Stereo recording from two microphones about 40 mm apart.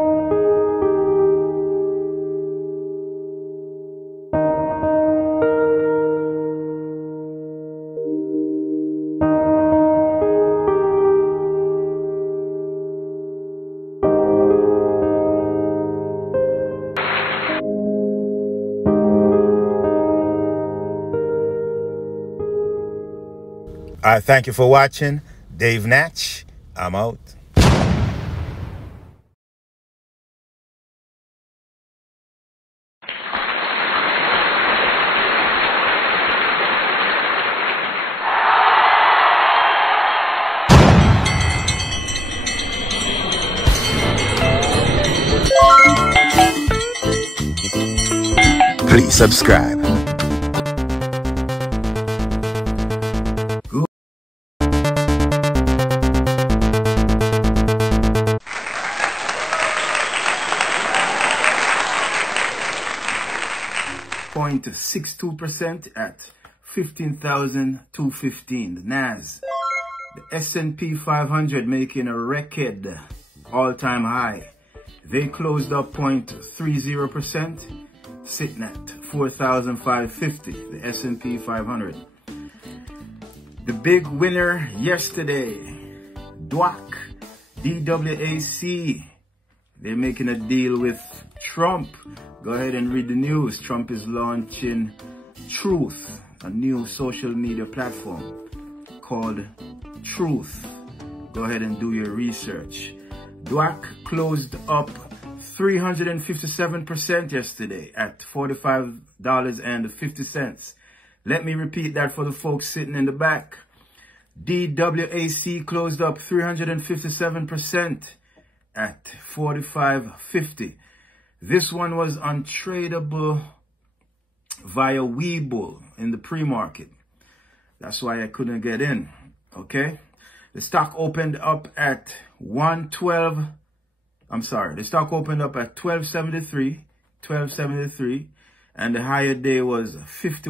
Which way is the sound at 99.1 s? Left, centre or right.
Left.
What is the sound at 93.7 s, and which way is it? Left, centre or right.
A man's voice, left.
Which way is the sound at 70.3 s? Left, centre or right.
Left.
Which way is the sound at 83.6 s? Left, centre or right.
Left.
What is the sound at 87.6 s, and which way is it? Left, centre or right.
Speech, left.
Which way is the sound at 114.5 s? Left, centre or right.
Left.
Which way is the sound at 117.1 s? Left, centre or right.
Left.